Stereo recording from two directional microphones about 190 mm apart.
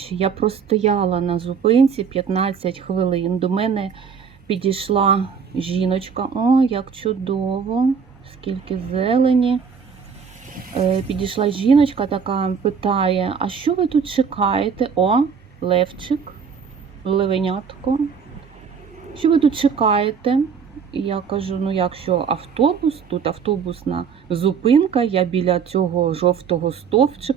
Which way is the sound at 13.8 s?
30° right (ahead or behind).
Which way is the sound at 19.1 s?
25° right (ahead or behind).